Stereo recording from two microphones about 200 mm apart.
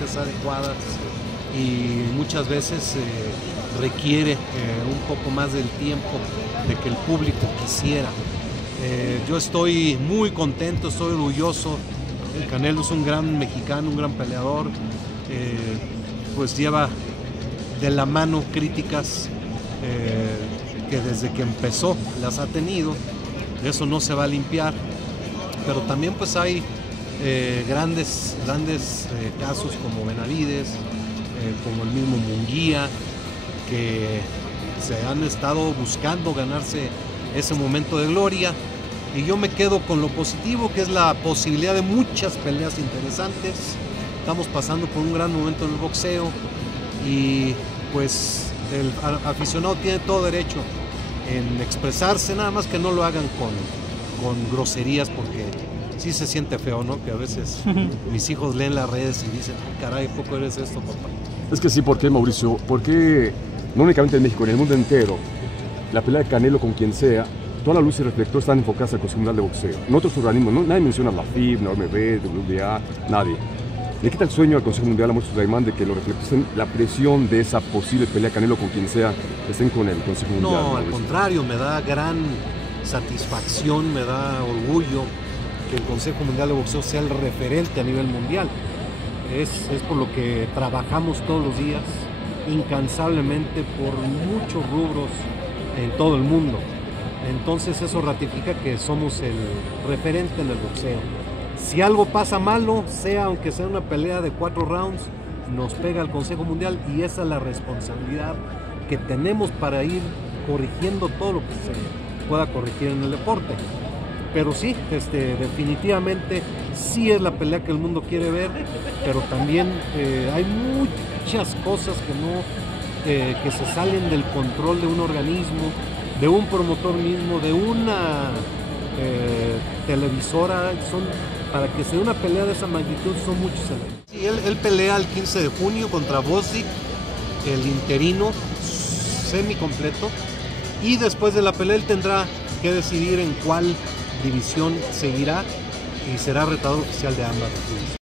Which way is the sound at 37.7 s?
5° right (ahead or behind).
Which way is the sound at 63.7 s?
15° left (ahead or behind).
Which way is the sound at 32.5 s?
5° right (ahead or behind).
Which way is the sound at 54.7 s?
5° right (ahead or behind).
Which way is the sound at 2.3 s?
5° right (ahead or behind).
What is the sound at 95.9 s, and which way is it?
Speech, 5° right (ahead or behind).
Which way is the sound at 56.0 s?
5° right (ahead or behind).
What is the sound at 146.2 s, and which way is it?
Speech, 5° right (ahead or behind).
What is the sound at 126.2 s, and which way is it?
Speech, 10° right (ahead or behind).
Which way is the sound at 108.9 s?
10° right (ahead or behind).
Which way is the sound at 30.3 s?
5° right (ahead or behind).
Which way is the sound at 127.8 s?
5° right (ahead or behind).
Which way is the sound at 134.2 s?
Centre (ahead or behind).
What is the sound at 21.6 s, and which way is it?
Speech, 5° right (ahead or behind).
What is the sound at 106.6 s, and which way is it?
Speech, 10° right (ahead or behind).